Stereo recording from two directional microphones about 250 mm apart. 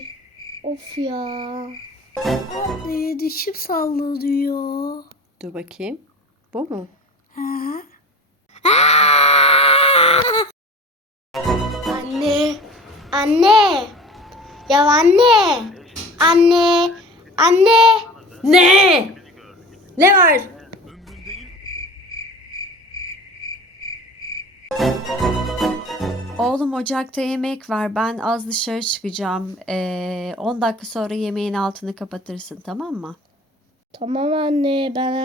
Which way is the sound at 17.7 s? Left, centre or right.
Centre.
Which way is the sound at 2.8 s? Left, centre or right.
Left.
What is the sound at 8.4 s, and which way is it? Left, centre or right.
Groan, left.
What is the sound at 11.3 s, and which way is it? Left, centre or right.
Music, centre.